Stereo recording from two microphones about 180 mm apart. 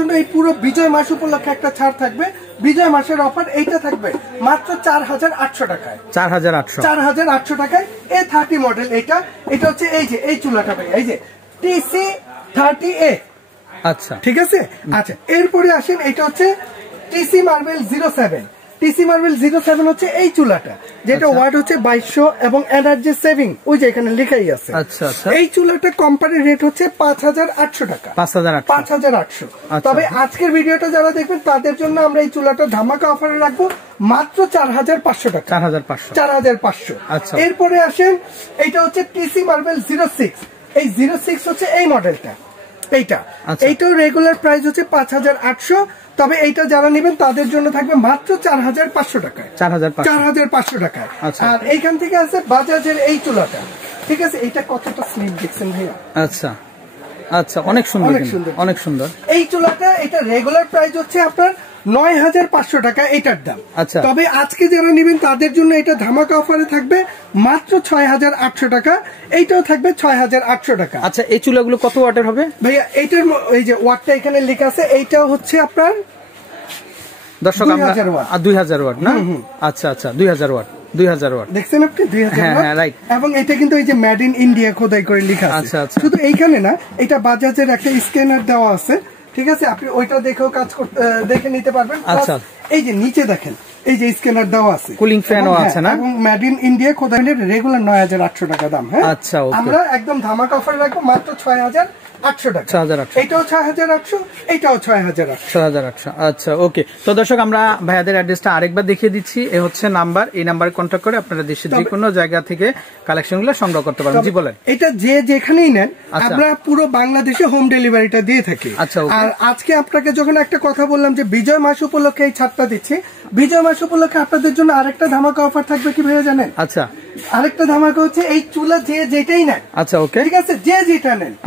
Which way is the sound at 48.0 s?
65° left (ahead or behind).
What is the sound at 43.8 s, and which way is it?
Speech, 65° left (ahead or behind).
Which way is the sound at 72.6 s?
65° left (ahead or behind).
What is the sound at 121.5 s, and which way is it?
Speech, 40° left (ahead or behind).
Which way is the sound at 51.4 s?
50° left (ahead or behind).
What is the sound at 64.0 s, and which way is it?
Speech, 70° left (ahead or behind).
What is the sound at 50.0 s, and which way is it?
Speech, 70° left (ahead or behind).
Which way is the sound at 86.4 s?
70° left (ahead or behind).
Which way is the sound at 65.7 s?
60° left (ahead or behind).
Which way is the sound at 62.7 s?
65° left (ahead or behind).